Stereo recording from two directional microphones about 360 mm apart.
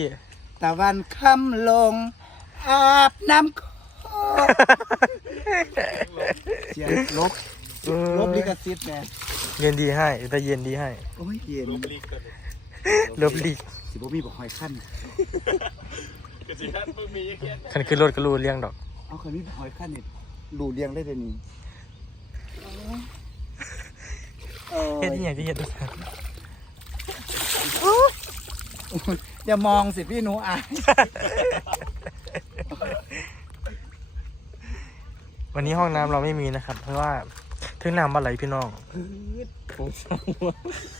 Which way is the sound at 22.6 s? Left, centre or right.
Centre.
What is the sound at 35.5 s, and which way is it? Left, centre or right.
Speech, centre.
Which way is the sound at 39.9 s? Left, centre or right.
Centre.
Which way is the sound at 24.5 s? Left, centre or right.
Centre.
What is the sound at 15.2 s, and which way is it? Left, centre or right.
Speech, centre.